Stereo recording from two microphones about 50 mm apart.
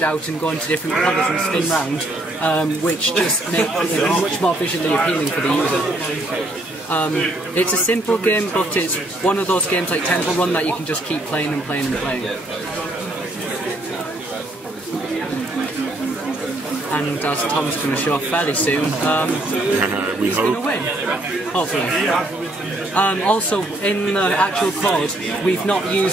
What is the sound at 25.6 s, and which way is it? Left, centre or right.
A man's voice, centre.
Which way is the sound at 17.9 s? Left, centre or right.
Left.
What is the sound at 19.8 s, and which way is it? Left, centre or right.
A man's voice, right.